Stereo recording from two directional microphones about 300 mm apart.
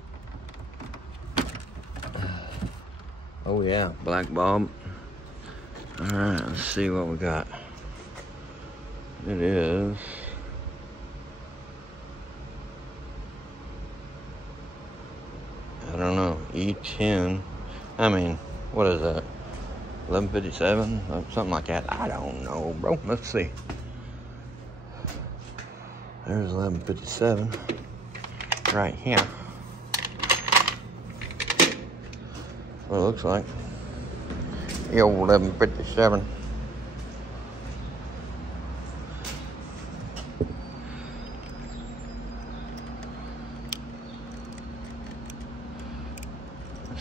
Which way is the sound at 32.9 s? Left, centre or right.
Centre.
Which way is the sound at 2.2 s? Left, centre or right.
Centre.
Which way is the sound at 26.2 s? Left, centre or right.
Centre.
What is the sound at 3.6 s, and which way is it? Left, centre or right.
Speech, centre.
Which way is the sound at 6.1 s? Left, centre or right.
Centre.